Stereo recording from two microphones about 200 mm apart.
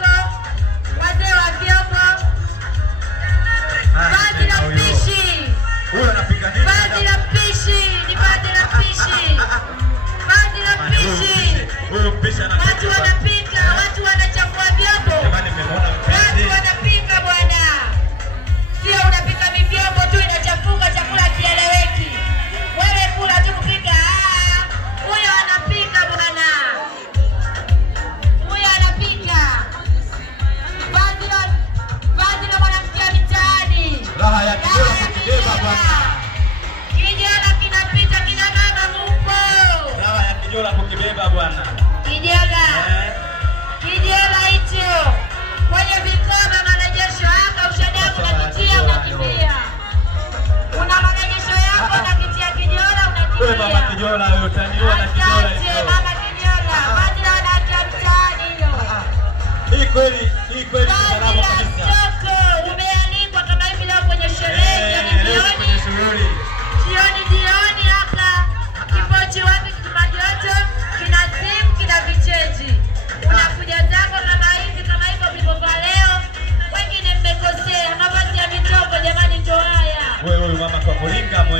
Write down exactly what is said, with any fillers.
Wazee wa vyombo. Vazi la mpishi. Huyo anapika nini? Vazi la mpishi, ni vazi la mpishi. Vazi la mpishi. Huyo mpishi anapika. Watu wanapika, watu wanachafua vyombo. Jamani mmeona mpishi. Watu wanapika bwana. Sio unapika vyombo tu inachafuka, chakula kieleweki. Wewe kula tu kupika. Ah, huyo anapika bwana. Huyo anapika. Vazi la vazi la mwanamke mitaani. Raha ya kibeba kibeba bwana. Kijana kinapita kina mama mupo. Raha ya kijola kukibeba bwana. Kijana. Eh. Kijana hicho. Kwenye vikoba marejesho hapa ushadamu na kitia unakimbia. Una marejesho yako na kitia kijola unakimbia. Wewe mama kijola wewe utaniona na kijola hicho. Mama kijola, vazi la wanawake mtaani hiyo. Hii kweli, hii kweli salama kabisa. Mtoto umealikwa kama hivi leo kwenye sherehe ya jioni. Kwenye shughuli. Jioni jioni hapa. Kipochi wapi kina joto, kina simu, kina vicheji. Unakuja zako kama hivi kama hivyo mlipovaa leo. Wengine mmekosea mavazi ya mitoko jamani, ndio haya. Wewe wewe mama kwa kulika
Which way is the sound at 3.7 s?
65° left (ahead or behind).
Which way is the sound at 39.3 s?
55° left (ahead or behind).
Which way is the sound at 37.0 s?
50° left (ahead or behind).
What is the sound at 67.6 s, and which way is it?
Music, 80° left.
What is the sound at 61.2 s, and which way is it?
Vehicle, 30° left (ahead or behind).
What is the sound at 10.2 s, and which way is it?
Music, 75° left (ahead or behind).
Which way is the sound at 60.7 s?
25° left (ahead or behind).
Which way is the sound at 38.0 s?
80° left.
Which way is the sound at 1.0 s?
55° left (ahead or behind).